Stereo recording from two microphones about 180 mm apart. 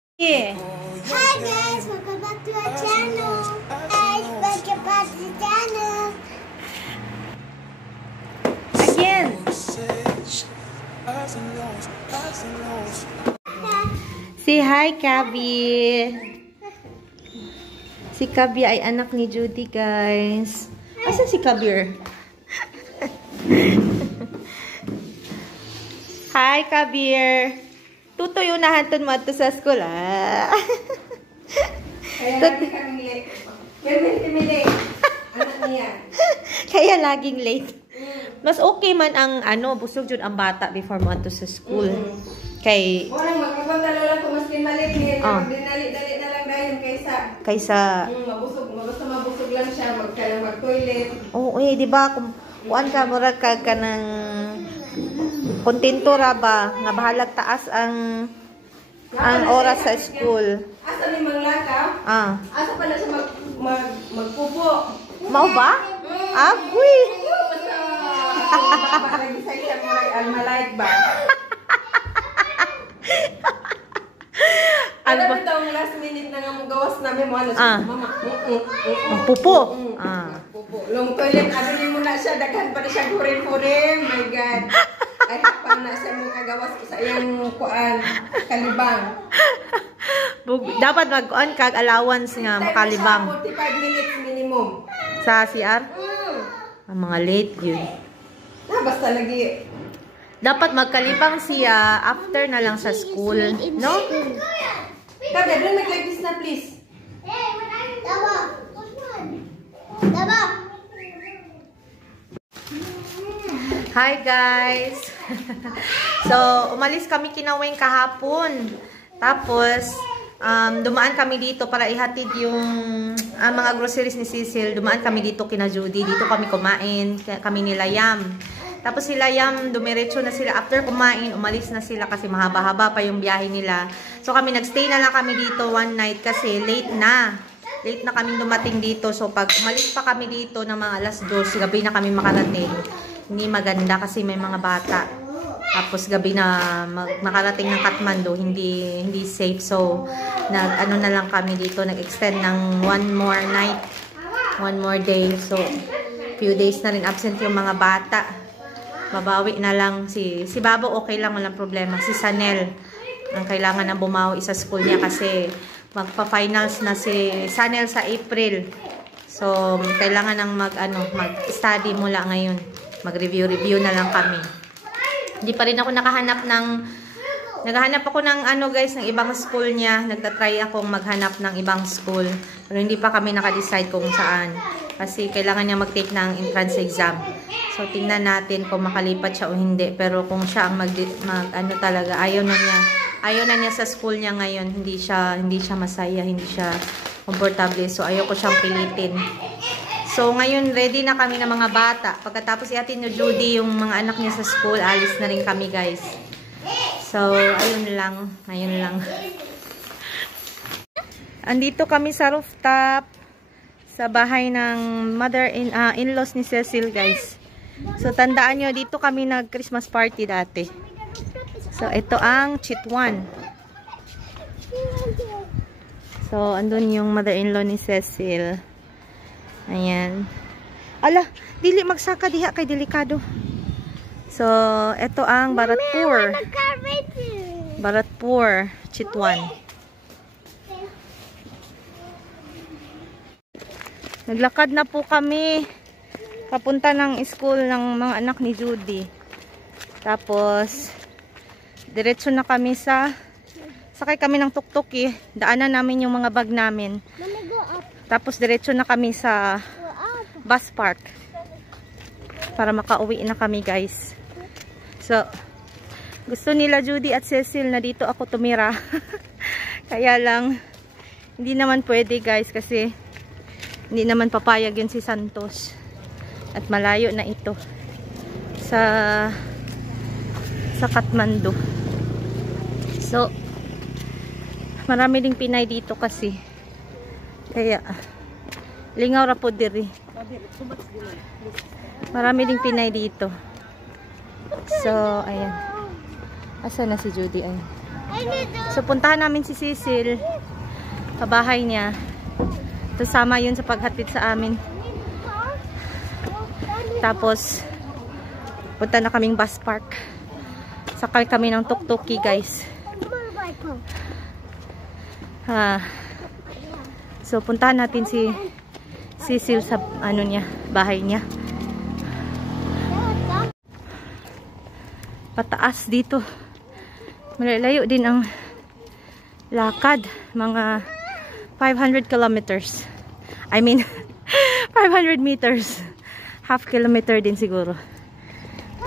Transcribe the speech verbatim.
Hi guys, welcome back to our channel. Guys, welcome back to the channel. Again. Say hi, Kabi. Si Kabi ay anak ni Judy, guys. Asan si Kabir? Hi, Kabir. Tutoy unahan ton mo ato sa school, ah. Kaya lagi kaming late. Kaya late. Anak niya. Kaya laging late. Mm. Mas okay man ang ano, busog jud ang bata before mo ato sa school. Mm. Kay Orang magpapantalo lang kung mas maliit niya, oh. Dinali-dali na lang dahil kaysa kaysa mm, mabusog, basta mabusog lang siya magkaya mag-toilet. Oo, eh, di ba kung kuan ka murag ka ka ng kontento ra ba nga bahalag taas ang ang oras sa school. Asa ni manglakaw? Ah. Asa pala siya mag, mag magpupo. Mao ba? Mm. Agoy. Para gisay siya murag almalight ba? Ano ba daw ang last minute na nga mo gawas namin mo ano ah. Mama. Magpupo. Ah. Magpupo. Long toilet ano ni mo na siya daghan pa na siya hurin-hurin. My God. Ay, pa na siya mong kagawas sa iyang kuan, kalibang. Dapat mag-on kag allowance nga makalibang. forty-five minutes minimum. Sa C R? Mm. Ang mga late yun. Ah, basta lagi. Dapat magkalibang siya after na lang sa school. No? Kabe, bring me like this na please. Hey, what are you doing? Daba! Hi guys! So, umalis kami kinaweng kahapon. Tapos, um, dumaan kami dito para ihatid yung uh, mga groceries ni Cecil. Dumaan kami dito kina Judy. Dito kami kumain. Kami nila Yam. Tapos sila Yam, dumiretso na sila. After kumain, umalis na sila kasi mahaba-haba pa yung biyahe nila. So, kami nagstay na lang kami dito one night kasi late na. Late na kami dumating dito. So, pag umalis pa kami dito ng mga alas dos, gabi na kami makarating. Hindi maganda kasi may mga bata. Tapos gabi na makarating ng Kathmandu, hindi hindi safe. So nag ano na lang kami dito, nag-extend ng one more night, one more day. So few days na rin absent yung mga bata. Babawi na lang si si Babo, okay lang, walang problema. Si Sanel ang kailangan na bumawi sa school niya kasi magpa-finals na si Sanel sa April. So kailangan nang mag ano, mag-study mula ngayon. Mag-review-review na lang kami. Hindi pa rin ako nakahanap ng naghahanap ako ng ano guys, ng ibang school niya. Nagtatry akong maghanap ng ibang school. Pero hindi pa kami naka-decide kung saan. Kasi kailangan niya mag-take ng entrance exam. So tingnan natin kung makalipat siya o hindi. Pero kung siya ang mag, mag ano talaga, ayaw na niya. Ayaw na niya sa school niya ngayon. Hindi siya hindi siya masaya, hindi siya komportable. So ayaw ko siyang pilitin. So, ngayon, ready na kami ng mga bata. Pagkatapos ihatid ni Judy yung mga anak niya sa school, alis na rin kami, guys. So, ayun lang. Ayun lang. Andito kami sa rooftop sa bahay ng mother-in, uh, in-laws ni Cecil, guys. So, tandaan nyo, dito kami nag-Christmas party dati. So, ito ang Chitwan. So, andun yung mother-in-law ni Cecil. Ayan. Ala, dili magsaka diha kay delikado. So, ito ang Baratpur. Baratpur, Chitwan. Naglakad na po kami papunta ng school ng mga anak ni Judy. Tapos, diretso na kami sa sakay kami ng tuktok eh. Daanan namin yung mga bag namin. Tapos diretso na kami sa bus park para makauwi na kami, guys. So, gusto nila Judy at Cecil na dito ako tumira. Kaya lang, hindi naman pwede, guys, kasi hindi naman papayag yun si Santos. At malayo na ito sa sa Kathmandu. So, marami ding Pinay dito kasi. Kaya, lingaw ra po diri. Marami ding Pinay dito. So, ayan. Asa na si Judy? Ayan. So, puntahan namin si Cecil. Kabahay niya. Kasama yun sa paghatid sa amin. Tapos, punta na kaming bus park. Sakay kami ng tuktuki, guys. Ha. So, puntahan natin si Cecil sa ano niya, bahay niya. Pataas dito. Malalayo din ang lakad. Mga five hundred kilometers. I mean, five hundred meters. Half kilometer din siguro.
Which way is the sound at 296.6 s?
25° left (ahead or behind).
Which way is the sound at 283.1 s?
10° left (ahead or behind).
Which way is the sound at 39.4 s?
5° right (ahead or behind).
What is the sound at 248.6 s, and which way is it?
Speech, 10° right (ahead or behind).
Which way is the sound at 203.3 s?
10° left (ahead or behind).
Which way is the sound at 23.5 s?
10° left (ahead or behind).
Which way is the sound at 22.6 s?
Centre (ahead or behind).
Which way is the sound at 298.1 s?
Centre (ahead or behind).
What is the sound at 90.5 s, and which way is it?
A woman's voice, 5° left (ahead or behind).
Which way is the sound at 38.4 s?
40° right (ahead or behind).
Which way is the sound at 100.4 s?
15° left (ahead or behind).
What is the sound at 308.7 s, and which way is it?
Speech, 10° left (ahead or behind).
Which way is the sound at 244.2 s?
5° left (ahead or behind).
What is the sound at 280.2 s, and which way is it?
Vehicle, 50° right (ahead or behind).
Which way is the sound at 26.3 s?
5° left (ahead or behind).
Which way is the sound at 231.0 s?
10° right (ahead or behind).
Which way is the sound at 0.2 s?
5° right (ahead or behind).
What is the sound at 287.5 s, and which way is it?
Speech, 15° left (ahead or behind).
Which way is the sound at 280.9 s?
10° left (ahead or behind).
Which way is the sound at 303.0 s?
10° left (ahead or behind).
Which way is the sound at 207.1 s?
15° left (ahead or behind).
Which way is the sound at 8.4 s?
Centre (ahead or behind).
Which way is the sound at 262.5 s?
5° left (ahead or behind).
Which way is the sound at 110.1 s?
Centre (ahead or behind).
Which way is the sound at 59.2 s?
10° left (ahead or behind).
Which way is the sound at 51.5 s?
10° left (ahead or behind).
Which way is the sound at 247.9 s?
10° right (ahead or behind).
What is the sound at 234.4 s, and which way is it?
Speech, 15° left (ahead or behind).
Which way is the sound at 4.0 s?
5° left (ahead or behind).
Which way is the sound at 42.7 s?
Centre (ahead or behind).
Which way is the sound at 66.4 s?
Centre (ahead or behind).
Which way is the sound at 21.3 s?
30° right (ahead or behind).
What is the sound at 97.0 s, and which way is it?
A woman's voice, 15° left (ahead or behind).